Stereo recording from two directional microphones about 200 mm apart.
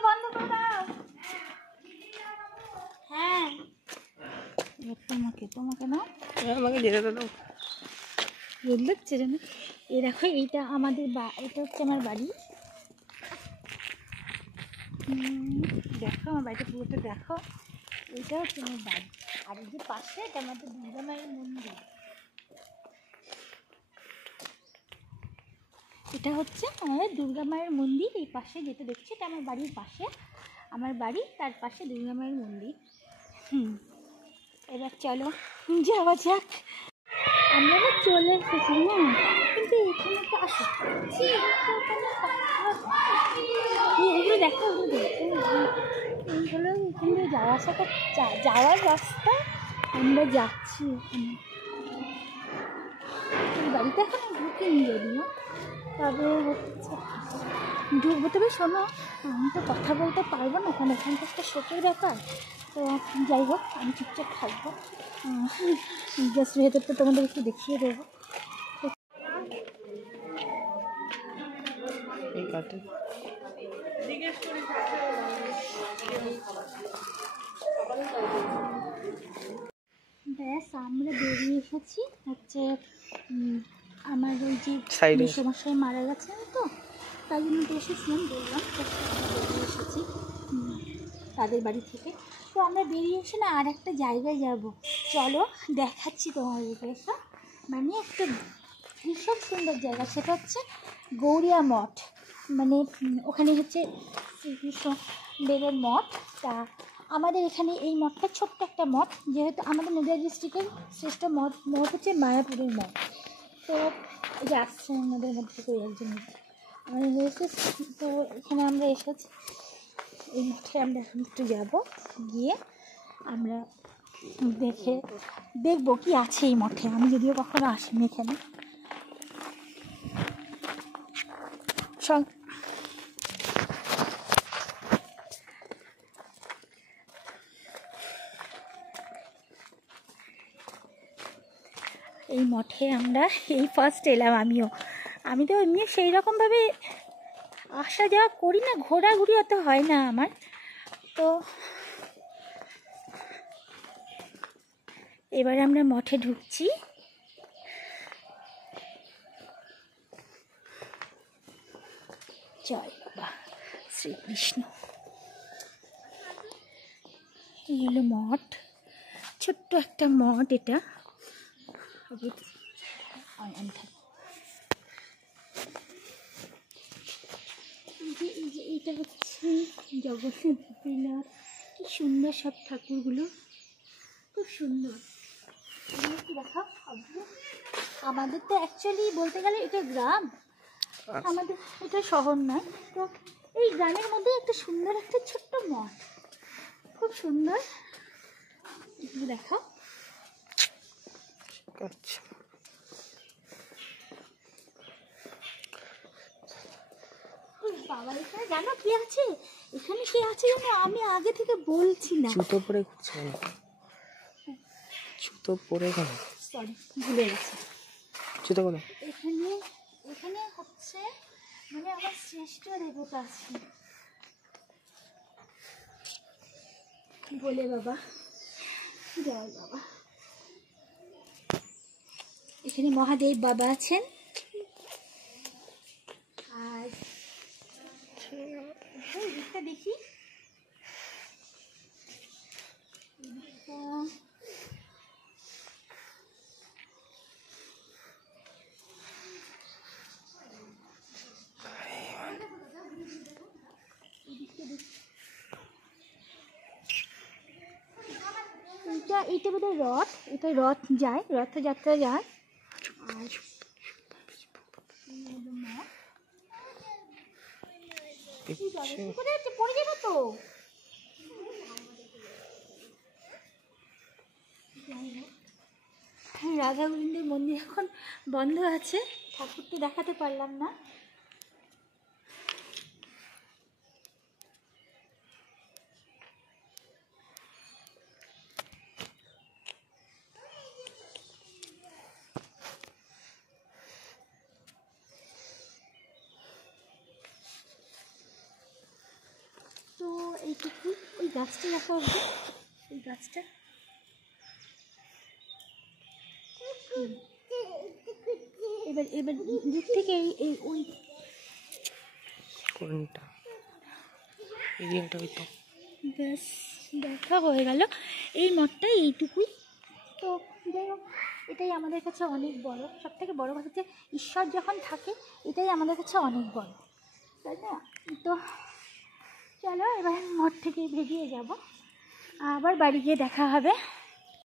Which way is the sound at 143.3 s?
20° left (ahead or behind).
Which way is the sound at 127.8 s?
15° right (ahead or behind).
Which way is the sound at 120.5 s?
45° right (ahead or behind).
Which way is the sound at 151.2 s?
15° left (ahead or behind).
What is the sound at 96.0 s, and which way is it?
Speech, 35° left (ahead or behind).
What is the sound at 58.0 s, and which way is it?
Speech, 15° left (ahead or behind).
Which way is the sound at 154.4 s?
15° right (ahead or behind).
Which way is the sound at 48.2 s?
35° right (ahead or behind).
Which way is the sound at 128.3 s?
Centre (ahead or behind).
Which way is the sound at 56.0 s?
20° left (ahead or behind).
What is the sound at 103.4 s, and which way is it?
Speech, 50° right (ahead or behind).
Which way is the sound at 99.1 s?
20° left (ahead or behind).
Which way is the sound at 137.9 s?
40° left (ahead or behind).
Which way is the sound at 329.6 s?
10° left (ahead or behind).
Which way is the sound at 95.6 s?
25° left (ahead or behind).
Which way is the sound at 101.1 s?
Centre (ahead or behind).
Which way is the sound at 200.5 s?
10° left (ahead or behind).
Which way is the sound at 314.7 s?
15° left (ahead or behind).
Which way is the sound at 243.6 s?
20° left (ahead or behind).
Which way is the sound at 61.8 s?
20° left (ahead or behind).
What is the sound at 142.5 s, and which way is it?
Speech, 20° left (ahead or behind).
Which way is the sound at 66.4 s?
20° left (ahead or behind).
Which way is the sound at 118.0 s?
40° right (ahead or behind).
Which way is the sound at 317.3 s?
55° left (ahead or behind).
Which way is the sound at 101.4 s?
20° left (ahead or behind).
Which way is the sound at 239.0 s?
10° left (ahead or behind).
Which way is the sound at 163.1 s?
5° left (ahead or behind).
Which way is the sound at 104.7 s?
10° right (ahead or behind).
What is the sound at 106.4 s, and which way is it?
Speech, 25° left (ahead or behind).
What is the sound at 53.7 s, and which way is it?
Speech, 20° left (ahead or behind).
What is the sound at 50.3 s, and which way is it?
Speech, 20° left (ahead or behind).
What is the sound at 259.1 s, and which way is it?
Speech, centre (ahead or behind).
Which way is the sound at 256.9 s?
15° left (ahead or behind).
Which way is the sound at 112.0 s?
50° right (ahead or behind).